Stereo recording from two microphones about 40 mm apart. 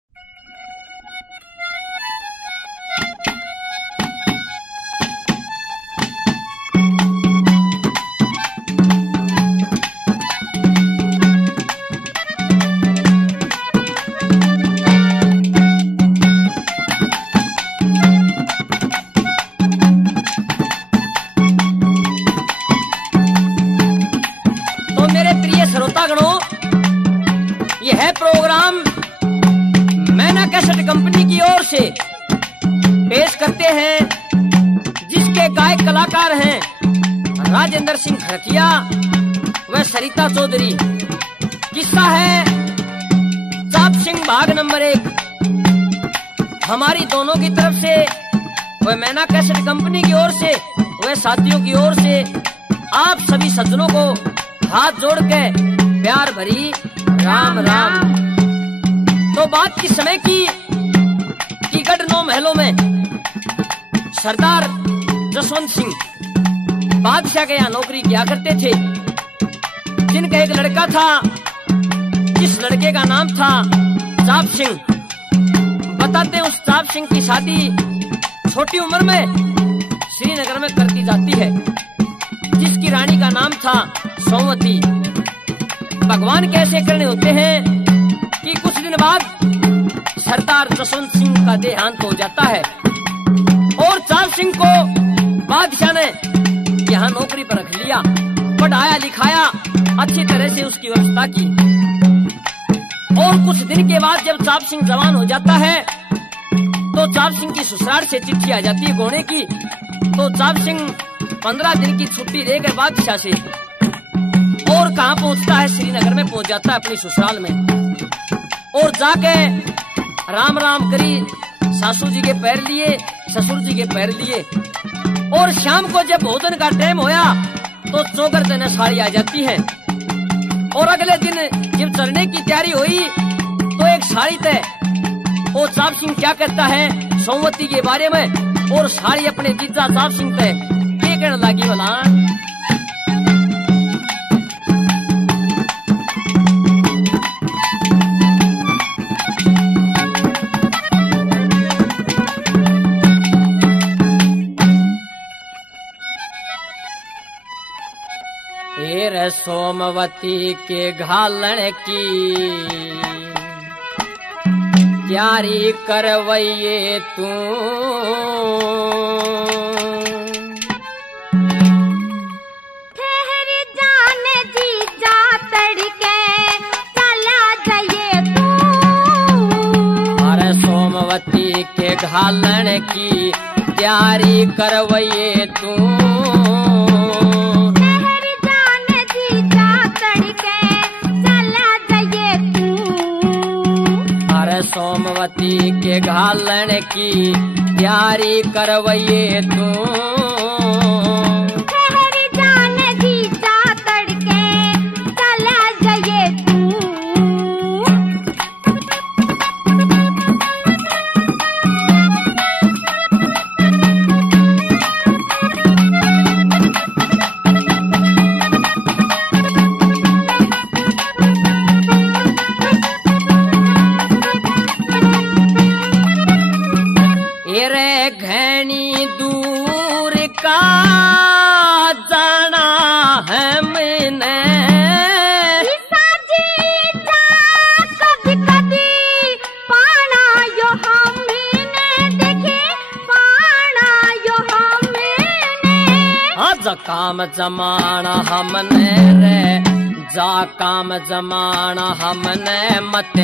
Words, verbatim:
यह प्रोग्राम मैना cassette company की ओर से पेश करते हैं, जिसके गायक कलाकार हैं राजेंद्र सिंह खड़किया व सरिता चौधरी। किस्सा है चाप सिंह भाग नंबर एक। हमारी दोनों की तरफ से व मैना कैसेट कंपनी की ओर से व साथियों की ओर से आप सभी सज्जनों को हाथ जोड़ के प्यार भरी राम राम। तो बात किस समय की कि गढ़ नौ महलों में सरदार जसवंत सिंह बादशाह के यहाँ नौकरी किया करते थे, जिनका एक लड़का था, जिस लड़के का नाम था चाप सिंह। बताते उस चाप सिंह की शादी छोटी उम्र में श्रीनगर में कर दी जाती है, जिसकी रानी का नाम था सोमवती। भगवान कैसे करने होते हैं कि कुछ दिन बाद सरदार जसवंत सिंह का देहांत हो जाता है और चाप सिंह को बादशाह ने यहाँ नौकरी पर रख लिया, पढ़ाया लिखाया, अच्छी तरह से उसकी व्यवस्था की। और कुछ दिन के बाद जब चाप सिंह जवान हो जाता है तो चाप सिंह की ससुराल से चिट्ठी आ जाती है घोड़े की। तो चाप सिंह पंद्रह दिन की छुट्टी लेकर बादशाह से और कहाँ पहुंचता है, श्रीनगर में पहुंच जाता है अपनी ससुराल में। और जाके राम राम करी, सासू जी के पैर लिए, ससुर जी के पैर लिए। और शाम को जब भोजन का टाइम होया तो चौगर देने साड़ी आ जाती है। और अगले दिन जब चलने की तैयारी हुई तो एक साड़ी तय। और चाप सिंह क्या कहता है सोमवती के बारे में, और साड़ी अपने जीजा चाप सिंह तय के कहने लगी भला। सोमवती के घालन की तैयारी करवैये तू, ठहर जाने जीजा तड़के चला जाइए तू। अरे सोमवती के घालन की तैयारी करवैये तू, सोमवती के घालन की तैयारी करवैये तू। ठहर जाने जीजा तड़के चला जाइए तू। घनी दूर का जाना है मैंने, कभी कभी पाना यो हमने देखे, पाना यो हमने। आज काम जमाना हमने रे, जा काम जमाना हमने मत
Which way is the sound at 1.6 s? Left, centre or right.
Right.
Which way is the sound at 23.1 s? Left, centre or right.
Right.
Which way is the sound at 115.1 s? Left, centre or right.
Right.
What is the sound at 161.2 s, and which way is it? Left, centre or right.
Music, right.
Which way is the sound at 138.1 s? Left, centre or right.
Right.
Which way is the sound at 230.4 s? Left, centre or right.
Right.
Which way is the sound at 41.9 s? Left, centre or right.
Right.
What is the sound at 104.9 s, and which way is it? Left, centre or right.
Music, right.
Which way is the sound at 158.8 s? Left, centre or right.
Right.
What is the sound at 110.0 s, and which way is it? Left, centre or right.
Music, right.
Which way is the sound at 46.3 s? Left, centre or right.
Right.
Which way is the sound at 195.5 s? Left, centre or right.
Right.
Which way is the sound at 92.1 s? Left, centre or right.
Right.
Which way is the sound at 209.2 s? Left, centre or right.
Right.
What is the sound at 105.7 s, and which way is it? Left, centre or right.
Music, right.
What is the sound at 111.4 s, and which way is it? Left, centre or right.
Speech, right.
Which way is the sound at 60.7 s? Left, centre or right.
Right.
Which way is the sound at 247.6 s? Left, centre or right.
Right.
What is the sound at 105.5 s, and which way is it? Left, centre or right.
Music, right.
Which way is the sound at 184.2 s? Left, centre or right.
Right.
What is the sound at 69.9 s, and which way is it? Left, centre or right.
Music, right.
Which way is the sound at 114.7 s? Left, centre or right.
Right.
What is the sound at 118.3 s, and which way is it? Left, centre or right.
Speech, right.